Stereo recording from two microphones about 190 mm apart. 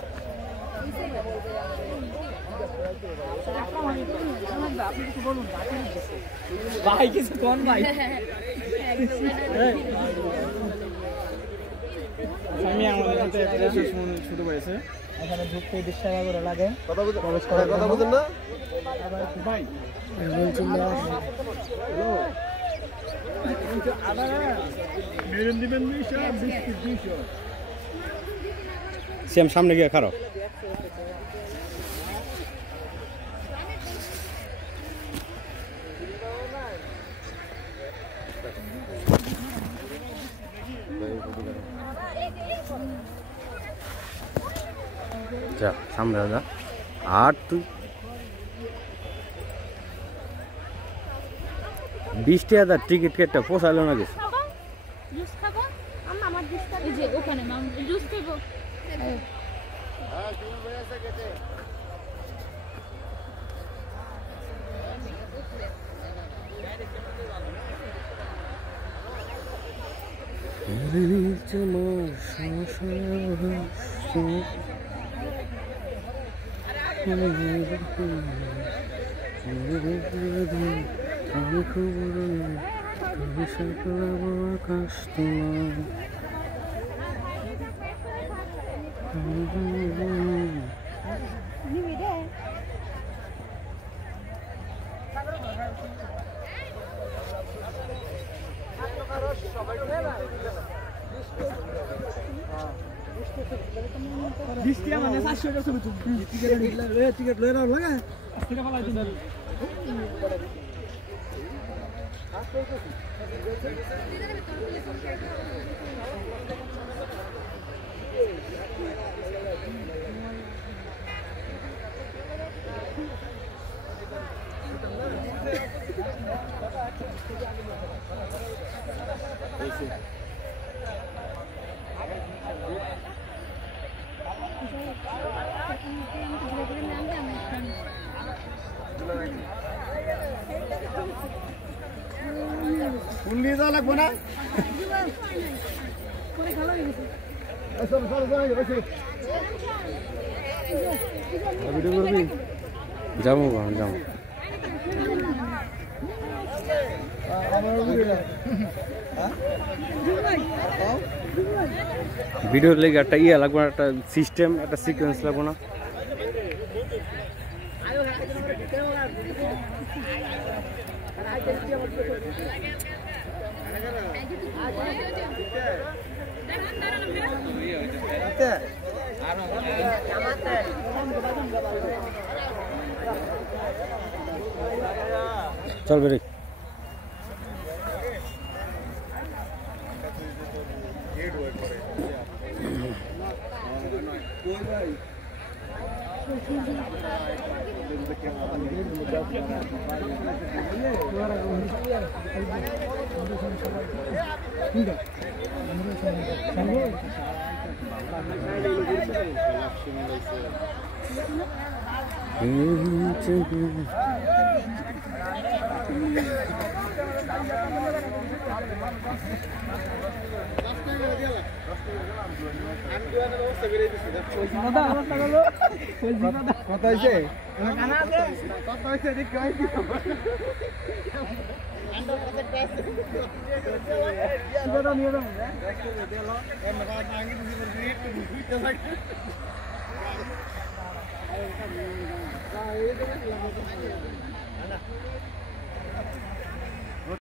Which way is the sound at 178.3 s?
15° right (ahead or behind).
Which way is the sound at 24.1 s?
60° right (ahead or behind).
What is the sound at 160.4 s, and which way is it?
Speech, 35° left (ahead or behind).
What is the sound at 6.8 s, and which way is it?
Speech, 35° right (ahead or behind).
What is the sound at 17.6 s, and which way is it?
Speech, centre (ahead or behind).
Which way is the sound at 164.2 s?
15° right (ahead or behind).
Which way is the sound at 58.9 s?
45° left (ahead or behind).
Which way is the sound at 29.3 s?
40° right (ahead or behind).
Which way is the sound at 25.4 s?
60° right (ahead or behind).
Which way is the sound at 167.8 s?
70° right (ahead or behind).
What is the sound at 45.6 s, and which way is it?
A man's voice, 25° right (ahead or behind).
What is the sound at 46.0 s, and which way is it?
Speech, 10° right (ahead or behind).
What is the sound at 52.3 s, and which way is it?
Speech, 15° right (ahead or behind).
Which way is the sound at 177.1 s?
70° right (ahead or behind).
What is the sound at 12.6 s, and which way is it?
Speech, 35° right (ahead or behind).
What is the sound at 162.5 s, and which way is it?
Speech, 5° right (ahead or behind).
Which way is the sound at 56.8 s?
35° left (ahead or behind).